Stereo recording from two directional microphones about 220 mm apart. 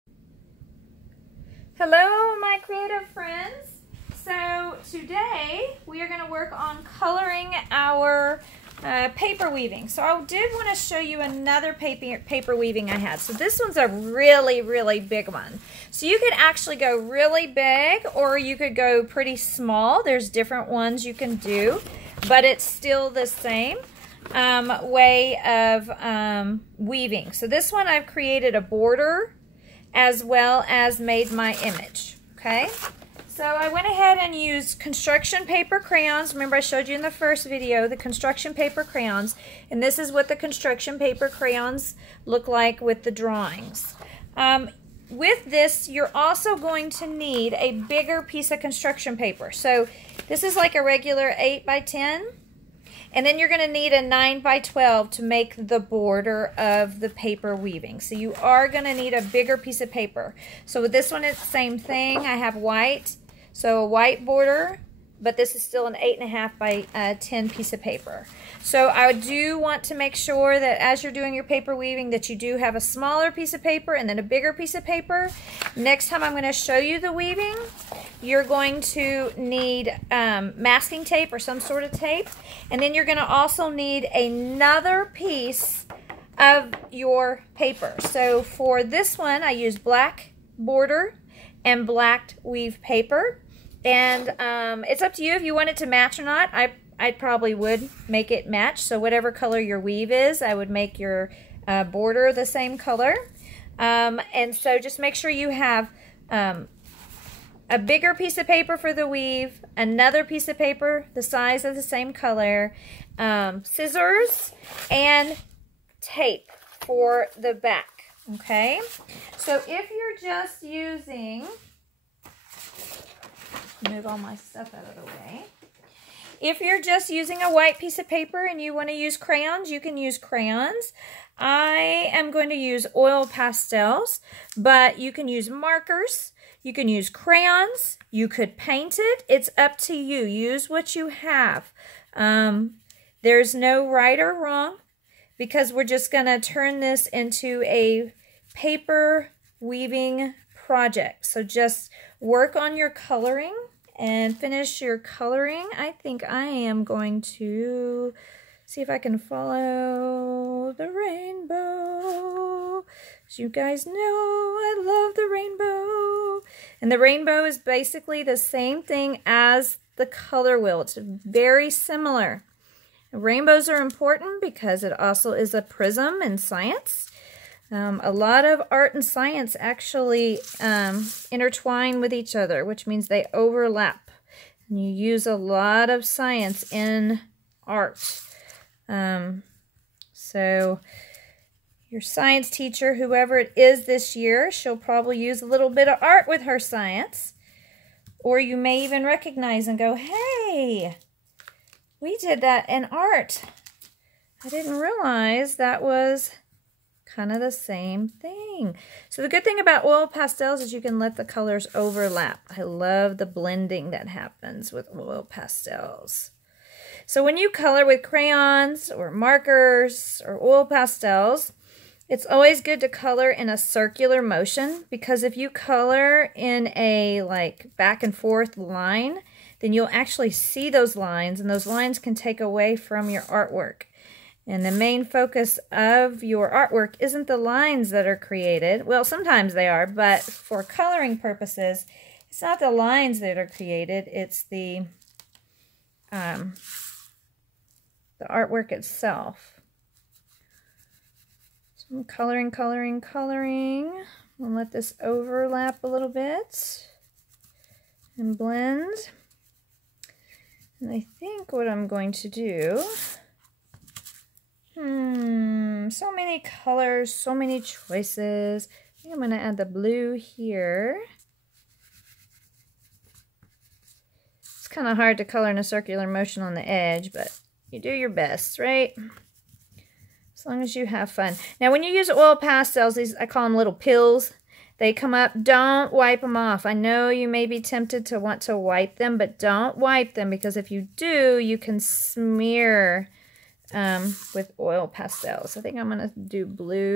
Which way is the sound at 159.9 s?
15° right (ahead or behind).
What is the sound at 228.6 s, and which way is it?
Speech, 10° right (ahead or behind).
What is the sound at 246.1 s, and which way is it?
Speech, centre (ahead or behind).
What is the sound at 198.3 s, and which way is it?
Speech, 10° right (ahead or behind).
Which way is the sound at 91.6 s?
5° left (ahead or behind).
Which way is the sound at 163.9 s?
10° right (ahead or behind).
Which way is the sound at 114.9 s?
5° left (ahead or behind).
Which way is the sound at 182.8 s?
Centre (ahead or behind).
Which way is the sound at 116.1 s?
5° left (ahead or behind).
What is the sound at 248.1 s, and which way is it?
Speech, centre (ahead or behind).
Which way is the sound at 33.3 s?
10° right (ahead or behind).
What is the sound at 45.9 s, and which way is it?
A woman's voice, 5° right (ahead or behind).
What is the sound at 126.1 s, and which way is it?
A woman's voice, 10° right (ahead or behind).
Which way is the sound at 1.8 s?
10° left (ahead or behind).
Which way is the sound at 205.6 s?
5° right (ahead or behind).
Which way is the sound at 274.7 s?
5° left (ahead or behind).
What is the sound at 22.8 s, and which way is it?
A woman's voice, centre (ahead or behind).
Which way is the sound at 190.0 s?
10° right (ahead or behind).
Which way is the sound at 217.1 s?
10° right (ahead or behind).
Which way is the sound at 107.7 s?
5° left (ahead or behind).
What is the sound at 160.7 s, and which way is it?
Female singing, 10° right (ahead or behind).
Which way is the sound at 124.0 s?
10° right (ahead or behind).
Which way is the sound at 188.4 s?
10° right (ahead or behind).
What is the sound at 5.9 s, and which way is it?
A woman's voice, centre (ahead or behind).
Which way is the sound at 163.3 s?
10° right (ahead or behind).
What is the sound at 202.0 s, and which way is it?
Speech, 15° right (ahead or behind).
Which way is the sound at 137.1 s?
10° right (ahead or behind).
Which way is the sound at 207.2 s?
10° right (ahead or behind).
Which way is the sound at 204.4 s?
5° right (ahead or behind).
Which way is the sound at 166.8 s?
10° right (ahead or behind).